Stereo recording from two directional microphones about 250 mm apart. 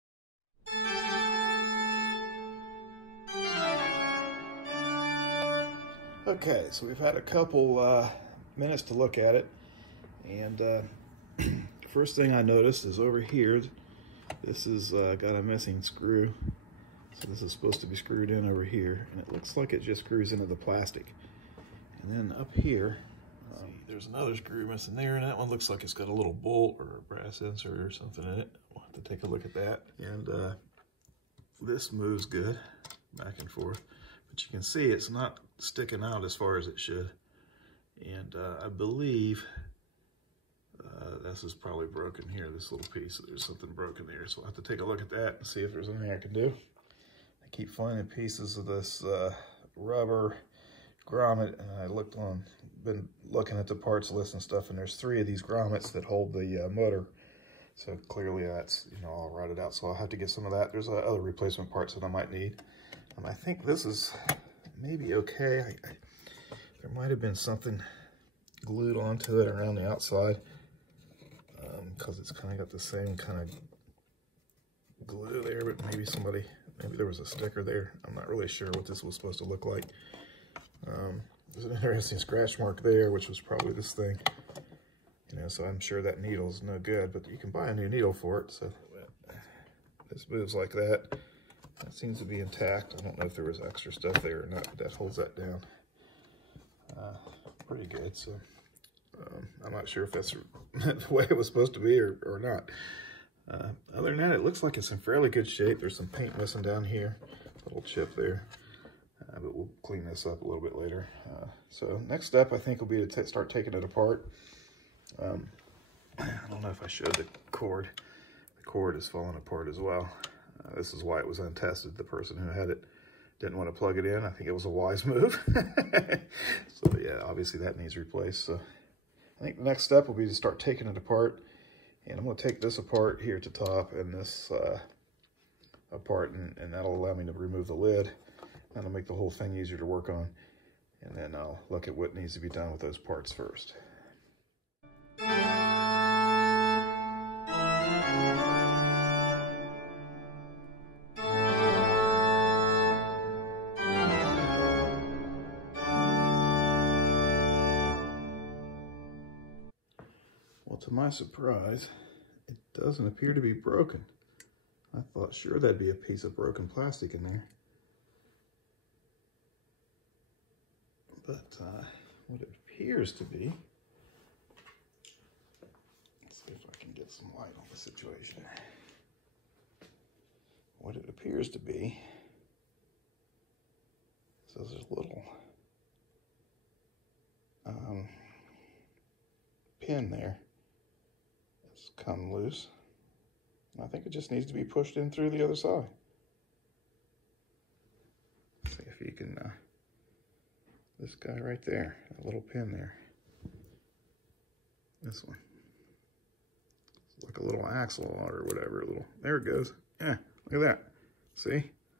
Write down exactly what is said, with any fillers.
Okay, so we've had a couple uh, minutes to look at it, and uh, first thing I noticed is over here, this has uh, got a missing screw. So this is supposed to be screwed in over here, and it looks like it just screws into the plastic. And then up here, um, see, there's another screw missing there, and that one looks like it's got a little bolt or a brass insert or something in it. We'll have to take a look at that. And uh, this moves good, back and forth. But you can see it's not sticking out as far as it should. And uh, I believe uh, this is probably broken here, this little piece. There's something broken there. So I'll have to take a look at that and see if there's anything I can do. I keep finding pieces of this uh, rubber grommet, and I looked on, been looking at the parts list and stuff, and there's three of these grommets that hold the uh, motor. So clearly that's, you know, all rotted out. So I'll have to get some of that. There's uh, other replacement parts that I might need. Um, I think this is maybe okay. I, I, there might have been something glued onto it around the outside, because um, it's kind of got the same kind of glue there, but maybe somebody, maybe there was a sticker there. I'm not really sure what this was supposed to look like. Um, there's an interesting scratch mark there, which was probably this thing. You know, so I'm sure that needle's no good, but you can buy a new needle for it. So this moves like that. That seems to be intact. I don't know if there was extra stuff there or not, but that holds that down uh, pretty good. So um, I'm not sure if that's the way it was supposed to be or, or not. Uh, other than that, it looks like it's in fairly good shape. There's some paint missing down here, a little chip there, uh, but we'll clean this up a little bit later. Uh, so next step, I think, will be to start taking it apart. Um, I don't know if I showed the cord. The cord is falling apart as well. Uh, this is why it was untested. The person who had it didn't want to plug it in. I think it was a wise move. So yeah, obviously that needs replaced. So I think the next step will be to start taking it apart. And I'm going to take this apart here at the top and this uh, apart, and, and that'll allow me to remove the lid. That'll make the whole thing easier to work on. And then I'll look at what needs to be done with those parts first. Well, to my surprise, it doesn't appear to be broken. I thought sure that'd be a piece of broken plastic in there. But uh, what it appears to be, let's see if I can get some light on the situation. What it appears to be, so there's a little um, pin there. Come loose. I think it just needs to be pushed in through the other side. Let's see if you can, uh, this guy right there, a little pin there. This one. It's like a little axle or whatever, a little, there it goes. Yeah, look at that. See?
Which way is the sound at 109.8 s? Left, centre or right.
Centre.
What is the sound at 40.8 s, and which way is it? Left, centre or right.
Speech, right.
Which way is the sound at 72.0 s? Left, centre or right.
Centre.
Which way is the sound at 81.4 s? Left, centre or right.
Centre.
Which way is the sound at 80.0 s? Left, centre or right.
Centre.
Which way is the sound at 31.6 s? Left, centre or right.
Centre.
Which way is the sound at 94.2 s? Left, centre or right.
Centre.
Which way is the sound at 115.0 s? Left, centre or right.
Centre.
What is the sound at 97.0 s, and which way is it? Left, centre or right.
Speech, centre.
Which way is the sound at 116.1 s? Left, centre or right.
Centre.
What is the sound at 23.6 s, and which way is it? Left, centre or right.
Speech, right.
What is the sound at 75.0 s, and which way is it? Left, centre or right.
Speech, centre.